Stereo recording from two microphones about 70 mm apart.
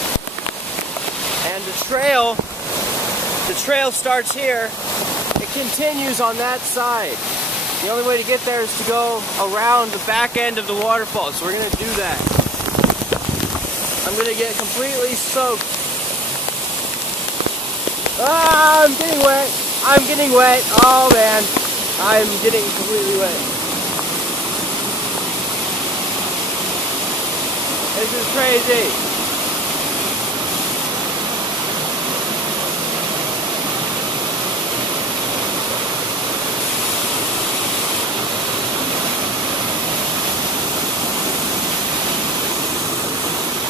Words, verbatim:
And the trail, the trail starts here. It continues on that side. The only way to get there is to go around the back end of the waterfall, so we're going to do that. I'm going to get completely soaked. Ah, I'm getting wet. I'm getting wet. Oh man, I'm getting completely wet. This is crazy.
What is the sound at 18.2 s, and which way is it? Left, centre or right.
Speech, centre.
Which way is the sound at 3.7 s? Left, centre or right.
Centre.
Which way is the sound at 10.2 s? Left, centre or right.
Centre.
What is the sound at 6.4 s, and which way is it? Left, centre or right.
Speech, right.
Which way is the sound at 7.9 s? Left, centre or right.
Right.